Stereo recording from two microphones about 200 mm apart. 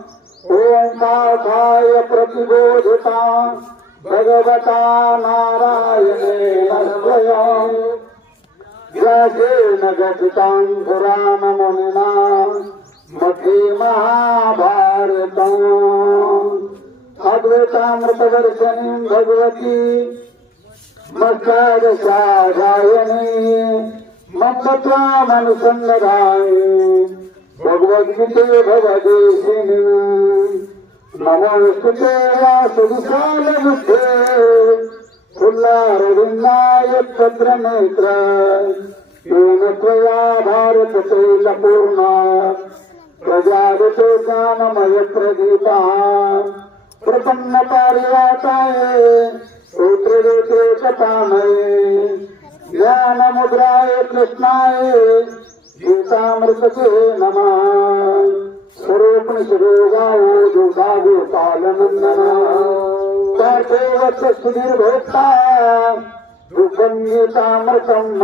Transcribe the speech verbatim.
ओम माघाय प्रतिबोधिता भगवता नारायणेन स्वयं व्यासेन गदितं पुराणमुनिना मध्ये महाभारतम् अद्वैतामृतदर्शनीं भगवती मत्सारसाधायनी मत्त्वामनुसन्धाय भगवद्गीते भवदेशिनी नमोस्तुते वासुविशालबुद्धे फुल्लारविन्दाय तत्रनेत्र येन त्वया भारततैलपूर्णा प्रजायते ज्ञानमयप्रदीपः प्रपन्नपारिजाताय सूत्ररूपे कथामये ज्ञानमुद्राय कृष्णाय गीतामृतके नमः स्वरूपनिषदो गावो दुर्गावो कालनन्दना पार्थेवस्य सुधीर्भोक्ता दुःखं गीतामृतम्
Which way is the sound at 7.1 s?
20° left (ahead or behind).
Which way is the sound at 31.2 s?
20° left (ahead or behind).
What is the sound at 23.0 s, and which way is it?
Mantra, 20° left (ahead or behind).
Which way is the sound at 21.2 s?
20° left (ahead or behind).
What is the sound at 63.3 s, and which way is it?
Speech, 15° left (ahead or behind).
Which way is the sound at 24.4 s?
20° left (ahead or behind).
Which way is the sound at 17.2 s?
20° left (ahead or behind).